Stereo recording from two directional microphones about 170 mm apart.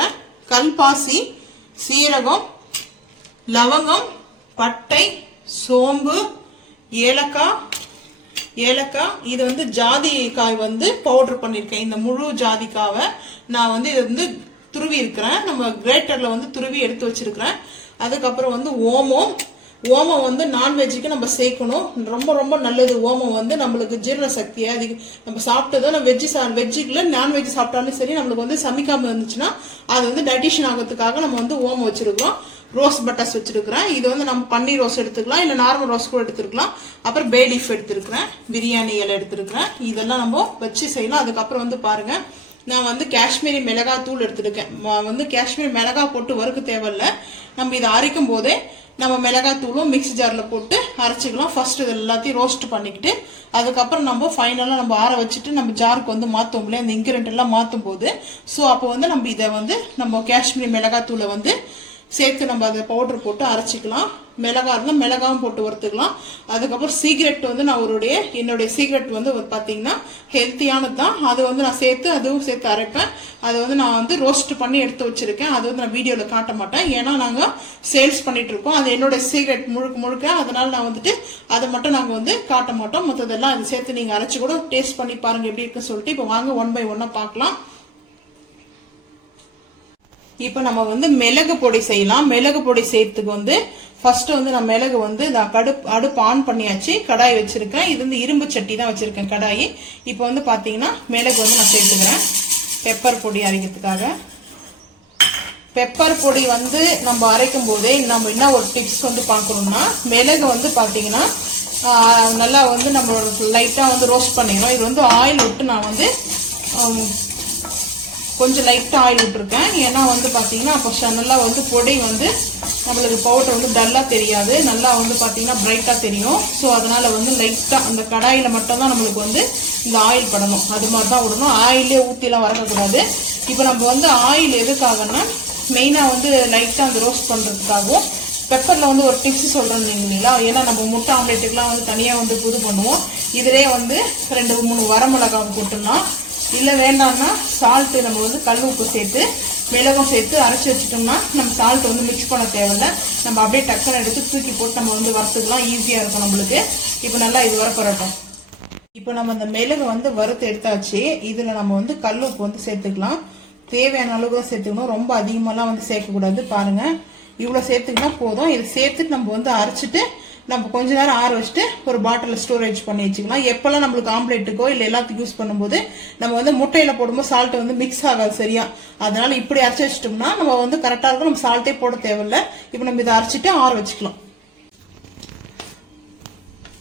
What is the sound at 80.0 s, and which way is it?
A woman's voice, 40° left (ahead or behind).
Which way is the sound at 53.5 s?
45° left (ahead or behind).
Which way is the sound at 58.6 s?
50° left (ahead or behind).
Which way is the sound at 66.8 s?
40° left (ahead or behind).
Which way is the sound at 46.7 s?
40° left (ahead or behind).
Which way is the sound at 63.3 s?
40° left (ahead or behind).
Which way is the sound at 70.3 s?
40° left (ahead or behind).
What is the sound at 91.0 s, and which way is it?
Speech, 40° right (ahead or behind).